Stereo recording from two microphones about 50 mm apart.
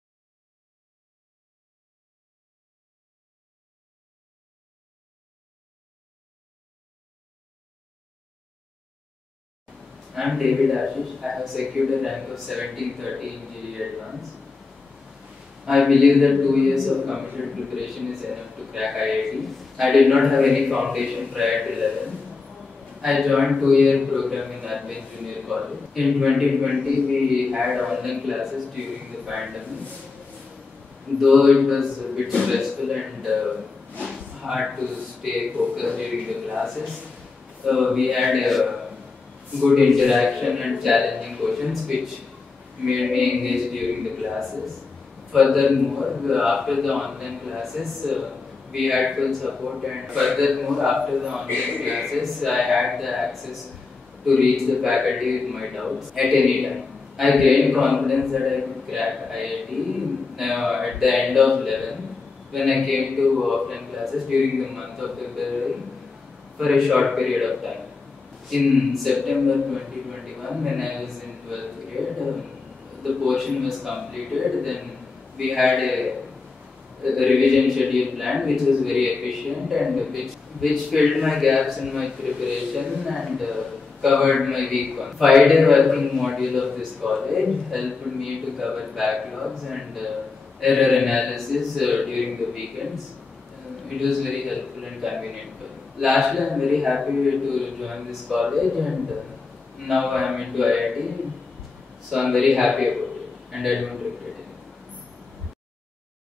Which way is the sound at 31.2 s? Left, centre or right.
Centre.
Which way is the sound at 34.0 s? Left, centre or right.
Centre.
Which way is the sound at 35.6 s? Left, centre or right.
Right.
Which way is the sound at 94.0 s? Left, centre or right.
Centre.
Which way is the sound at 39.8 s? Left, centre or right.
Centre.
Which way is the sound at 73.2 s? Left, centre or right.
Centre.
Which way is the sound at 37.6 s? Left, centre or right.
Centre.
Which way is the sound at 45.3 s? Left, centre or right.
Centre.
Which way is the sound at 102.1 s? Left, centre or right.
Centre.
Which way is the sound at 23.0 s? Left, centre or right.
Centre.